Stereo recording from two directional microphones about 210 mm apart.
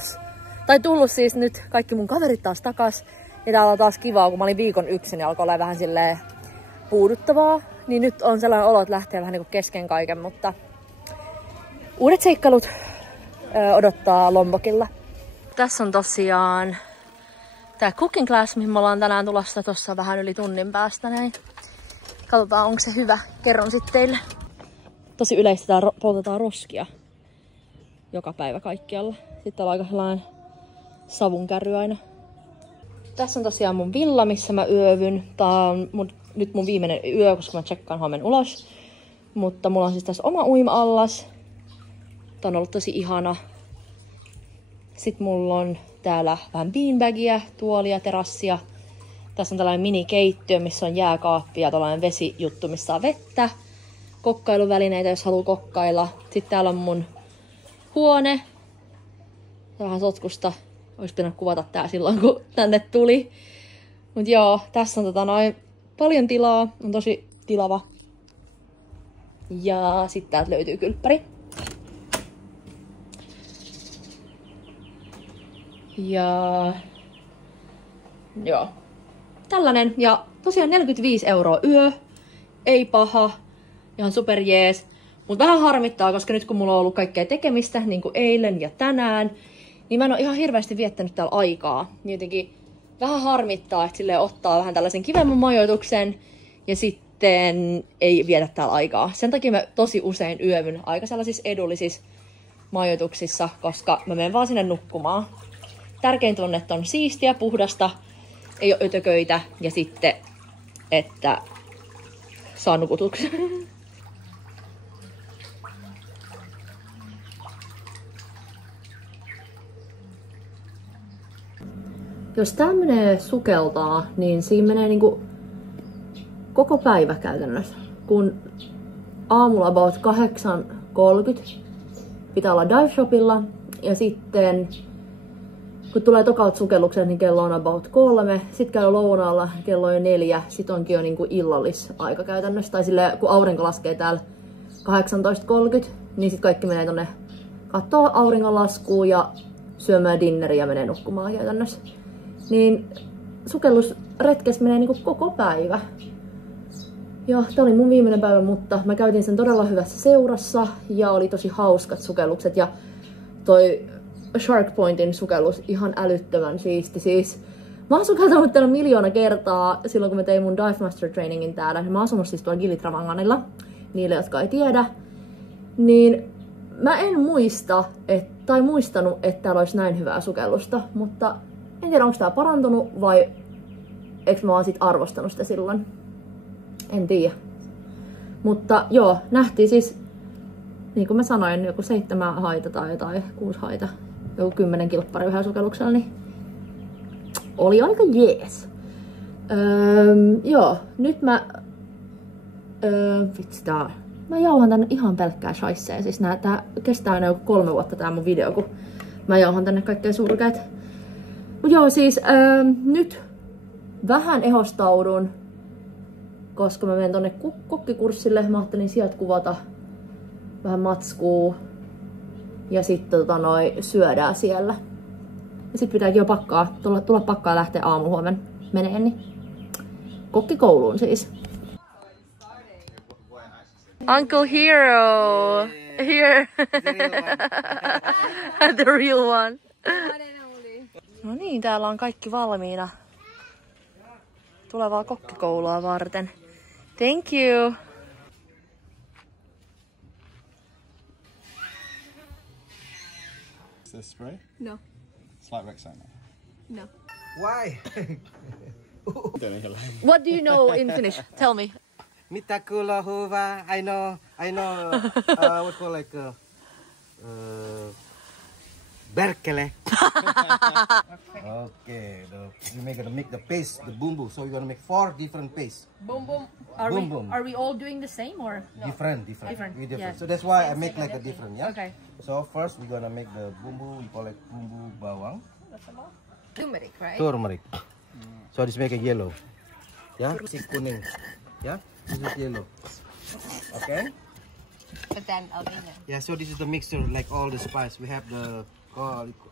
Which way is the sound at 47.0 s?
5° right (ahead or behind).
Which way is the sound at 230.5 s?
10° right (ahead or behind).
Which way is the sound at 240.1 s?
45° left (ahead or behind).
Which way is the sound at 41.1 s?
Centre (ahead or behind).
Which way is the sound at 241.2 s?
10° right (ahead or behind).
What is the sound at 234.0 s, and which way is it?
Speech, 10° right (ahead or behind).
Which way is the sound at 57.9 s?
Centre (ahead or behind).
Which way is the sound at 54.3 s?
Centre (ahead or behind).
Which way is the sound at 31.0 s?
30° left (ahead or behind).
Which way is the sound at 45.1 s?
40° left (ahead or behind).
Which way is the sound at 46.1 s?
45° left (ahead or behind).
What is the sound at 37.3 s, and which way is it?
A man's voice, 5° right (ahead or behind).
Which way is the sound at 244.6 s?
10° right (ahead or behind).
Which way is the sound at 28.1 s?
Centre (ahead or behind).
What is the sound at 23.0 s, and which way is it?
A woman's voice, 15° left (ahead or behind).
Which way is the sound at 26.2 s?
Centre (ahead or behind).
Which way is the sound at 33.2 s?
10° left (ahead or behind).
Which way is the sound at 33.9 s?
50° left (ahead or behind).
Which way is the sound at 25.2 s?
30° left (ahead or behind).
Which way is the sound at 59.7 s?
Centre (ahead or behind).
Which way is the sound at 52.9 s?
35° left (ahead or behind).